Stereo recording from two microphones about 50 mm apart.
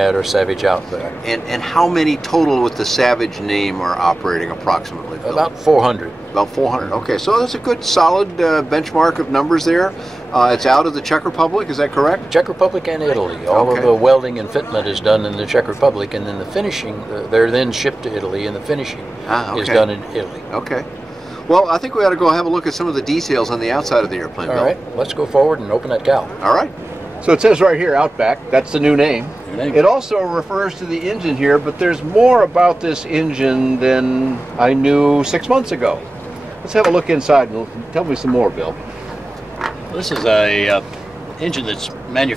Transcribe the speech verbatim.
or Savage out there. And and how many total with the Savage name are operating approximately, Bill? About four hundred. About four hundred. Okay, so that's a good solid uh, benchmark of numbers there. Uh, it's out of the Czech Republic, is that correct? Czech Republic and Italy. All okay. of the welding and fitment is done in the Czech Republic, and then the finishing, uh, they're then shipped to Italy, and the finishing ah, okay. is done in Italy. Okay. Well, I think we ought to go have a look at some of the details on the outside of the airplane, Bill. All right, let's go forward and open that cowl. All right. So it says right here, Outback. That's the new name. New name. It also refers to the engine here, but there's more about this engine than I knew six months ago. Let's have a look inside and tell me some more, Bill. This is a uh, engine that's manufactured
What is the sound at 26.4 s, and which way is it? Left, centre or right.
Speech, centre.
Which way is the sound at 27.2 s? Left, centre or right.
Centre.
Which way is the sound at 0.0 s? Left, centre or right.
Centre.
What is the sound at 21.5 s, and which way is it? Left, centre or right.
Speech, centre.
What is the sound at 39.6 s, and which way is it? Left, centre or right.
Speech, centre.